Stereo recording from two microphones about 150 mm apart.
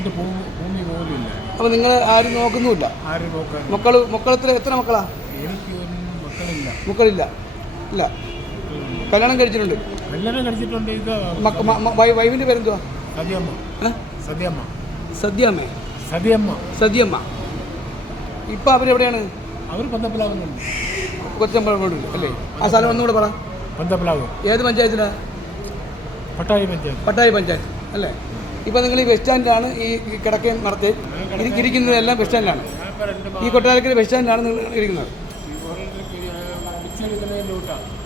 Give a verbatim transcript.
അപ്പോൾ നിങ്ങൾ ആരും നോക്കുന്നുമില്ല? മക്കൾ മക്കളെത്ര എത്ര മക്കളാ? മക്കളില്ല. ഇല്ല. കല്യാണം കഴിച്ചിട്ടുണ്ട്? കല്യാണം കഴിച്ചിട്ടുണ്ട്. വൈഫിൻ്റെ പേരെന്തുവാ? സദ്യമ്മ. സദ്യമ്മ സദ്യമ്മ സദ്യമ്മ ഇപ്പം അവരെവിടെയാണ്? അവർ പന്തപ്ലാവുന്നുണ്ട്. കൊച്ചമ്പലം അല്ലേ? ആ സ്ഥലം ഒന്നുകൂടെ പറ. പന്തപ്ലാവ്. ഏത് പഞ്ചായത്തിലാണ്? പട്ടായി പഞ്ചായത്ത്. പട്ടായി പഞ്ചായത്ത് അല്ലേ? ഇപ്പം നിങ്ങൾ ഈ ബസ് സ്റ്റാൻഡിലാണ് ഈ കിടക്കയും നടത്തി ഇരിക്കുന്നതെല്ലാം ബസ് സ്റ്റാൻഡിലാണ്. ഈ കൊട്ടാരക്കര ബസ് സ്റ്റാൻഡിലാണ് നിങ്ങൾ ഇരിക്കുന്നത്.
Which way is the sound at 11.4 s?
30° left (ahead or behind).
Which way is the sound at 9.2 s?
30° left (ahead or behind).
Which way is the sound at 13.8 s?
40° left (ahead or behind).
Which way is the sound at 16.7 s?
35° left (ahead or behind).